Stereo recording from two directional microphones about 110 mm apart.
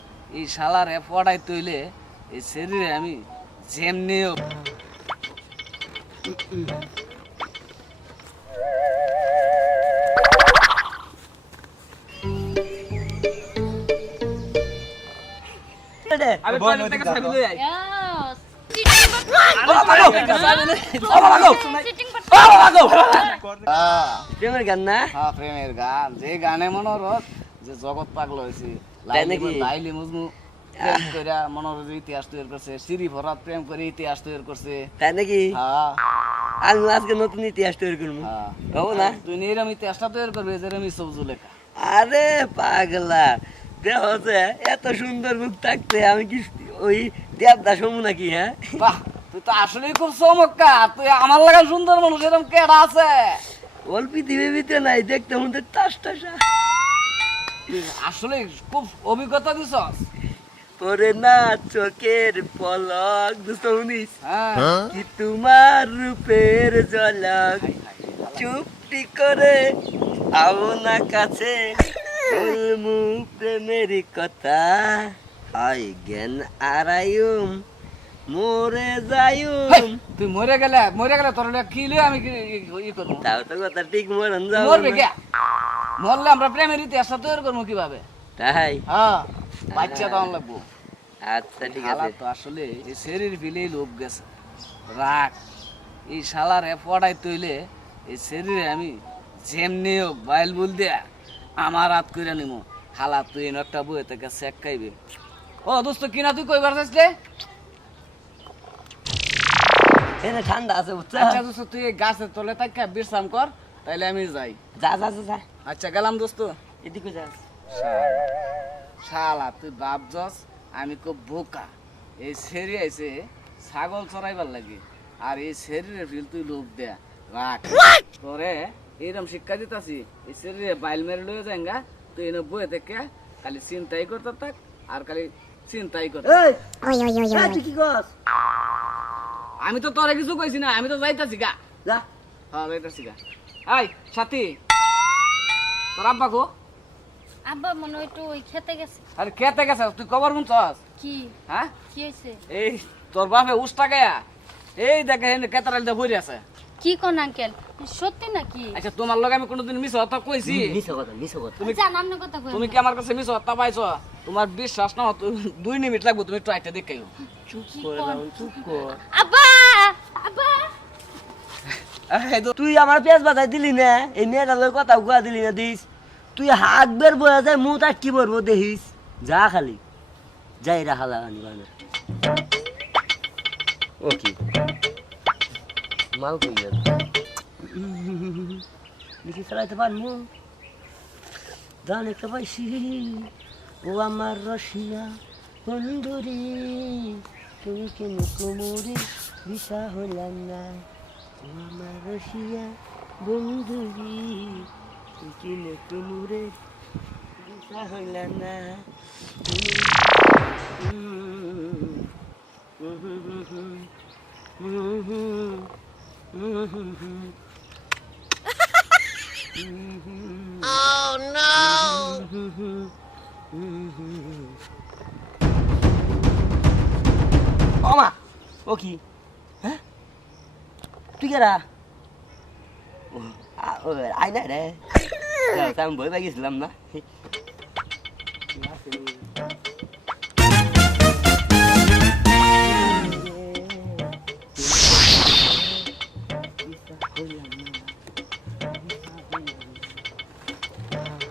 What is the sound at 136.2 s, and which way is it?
Speech, 35° left (ahead or behind).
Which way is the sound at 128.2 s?
15° left (ahead or behind).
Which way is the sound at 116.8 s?
5° left (ahead or behind).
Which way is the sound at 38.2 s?
20° right (ahead or behind).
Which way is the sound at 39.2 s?
15° right (ahead or behind).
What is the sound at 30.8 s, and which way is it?
Speech, 5° left (ahead or behind).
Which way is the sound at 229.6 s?
15° right (ahead or behind).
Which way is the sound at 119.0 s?
10° right (ahead or behind).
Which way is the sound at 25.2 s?
10° right (ahead or behind).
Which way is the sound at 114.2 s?
10° right (ahead or behind).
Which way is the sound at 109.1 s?
Centre (ahead or behind).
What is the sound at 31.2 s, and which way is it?
Speech, 10° right (ahead or behind).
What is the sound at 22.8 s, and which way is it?
Speech, centre (ahead or behind).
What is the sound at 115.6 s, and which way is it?
Speech, 10° right (ahead or behind).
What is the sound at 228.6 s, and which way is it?
Speech, 15° right (ahead or behind).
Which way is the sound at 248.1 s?
Centre (ahead or behind).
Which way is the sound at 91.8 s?
5° right (ahead or behind).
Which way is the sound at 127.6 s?
Centre (ahead or behind).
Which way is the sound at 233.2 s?
10° right (ahead or behind).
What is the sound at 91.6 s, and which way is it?
Speech, 10° left (ahead or behind).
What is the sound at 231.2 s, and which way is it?
Speech, 10° right (ahead or behind).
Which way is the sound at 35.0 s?
5° left (ahead or behind).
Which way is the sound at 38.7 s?
Centre (ahead or behind).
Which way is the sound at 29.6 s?
10° right (ahead or behind).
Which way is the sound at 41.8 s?
5° left (ahead or behind).